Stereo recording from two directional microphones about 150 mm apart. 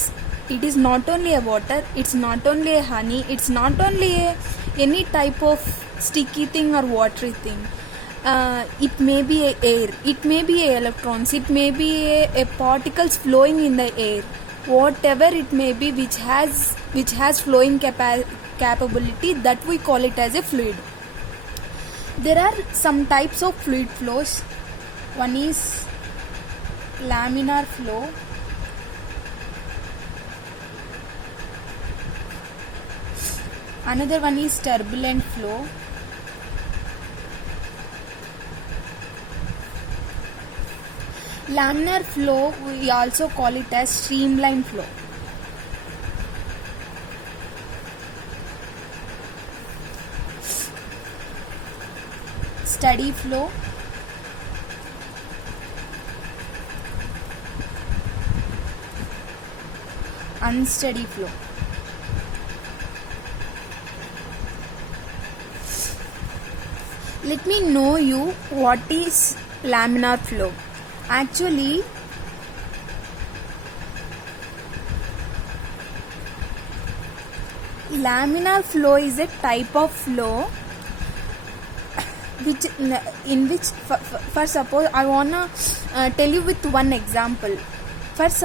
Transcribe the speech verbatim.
It is not only a water, it's not only a honey, it's not only a any type of sticky thing or watery thing. Uh, it may be a air, it may be a electrons, it may be a, a particles flowing in the air. Whatever it may be which has which has flowing capa- capability, that we call it as a fluid. There are some types of fluid flows. One is laminar flow. Another one is turbulent flow. Laminar flow, we also call it as streamline flow. Steady flow. Unsteady flow. Let me know you what is laminar flow. Actually, laminar flow is a type of flow which in which for, for suppose I wanna uh, tell you with one example. For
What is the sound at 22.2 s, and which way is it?
A woman's voice, 30° right (ahead or behind).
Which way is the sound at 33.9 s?
30° right (ahead or behind).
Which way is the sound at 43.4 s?
30° right (ahead or behind).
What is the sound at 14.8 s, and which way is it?
Speech, 40° right (ahead or behind).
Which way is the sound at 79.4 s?
5° right (ahead or behind).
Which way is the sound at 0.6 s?
40° right (ahead or behind).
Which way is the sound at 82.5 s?
20° right (ahead or behind).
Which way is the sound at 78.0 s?
25° right (ahead or behind).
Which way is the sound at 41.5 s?
35° right (ahead or behind).